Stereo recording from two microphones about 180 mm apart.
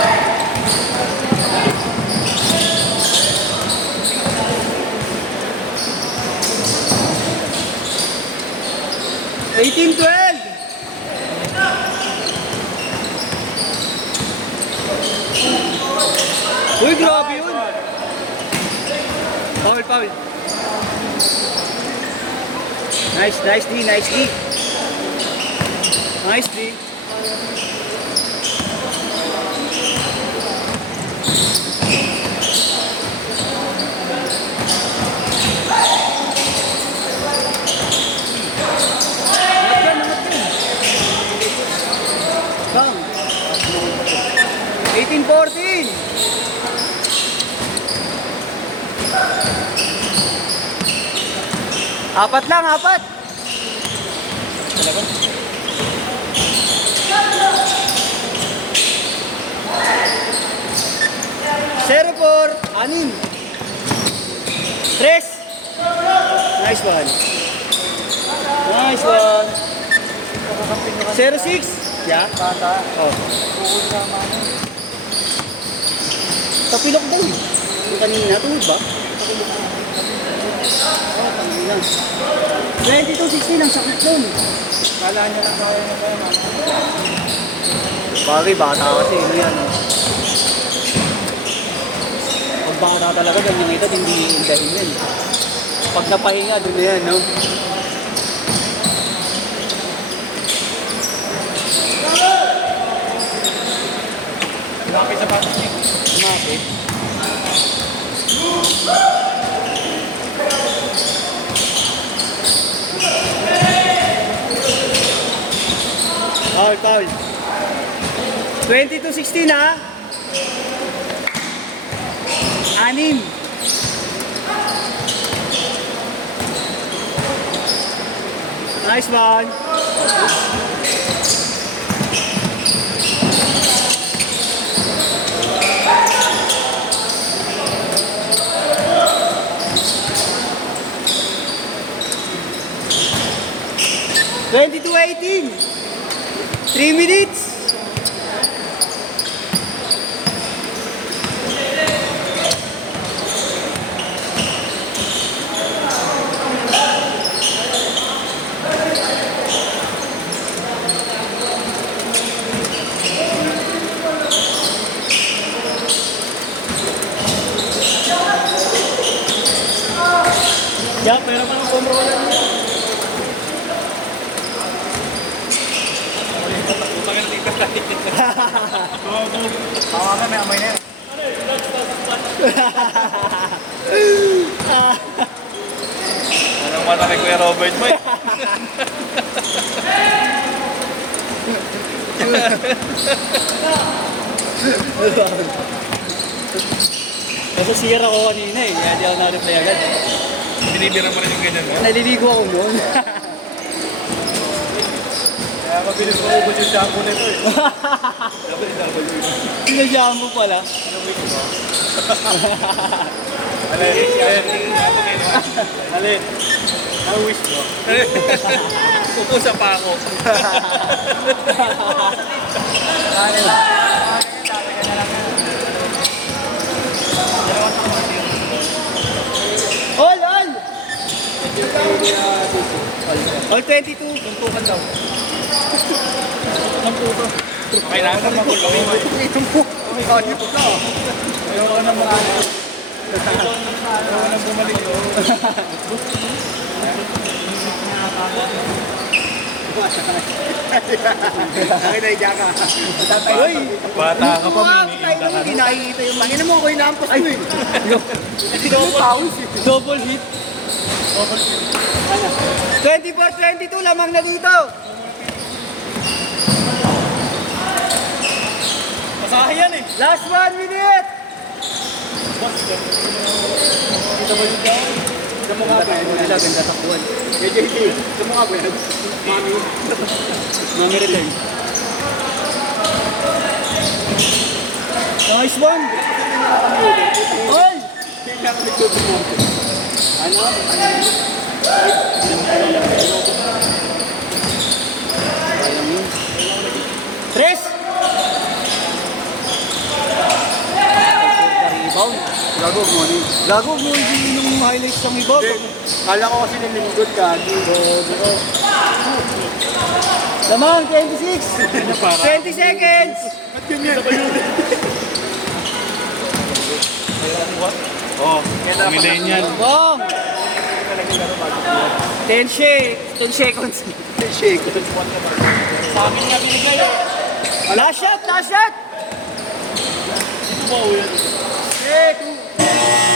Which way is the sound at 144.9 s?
45° left (ahead or behind).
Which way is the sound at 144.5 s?
30° left (ahead or behind).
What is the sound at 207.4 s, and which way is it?
Speech, 30° left (ahead or behind).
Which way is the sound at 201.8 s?
50° left (ahead or behind).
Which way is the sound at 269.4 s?
55° right (ahead or behind).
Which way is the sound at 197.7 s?
35° left (ahead or behind).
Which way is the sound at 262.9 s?
50° left (ahead or behind).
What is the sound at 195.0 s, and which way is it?
Speech, 55° right (ahead or behind).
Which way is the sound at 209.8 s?
40° left (ahead or behind).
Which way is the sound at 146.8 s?
45° left (ahead or behind).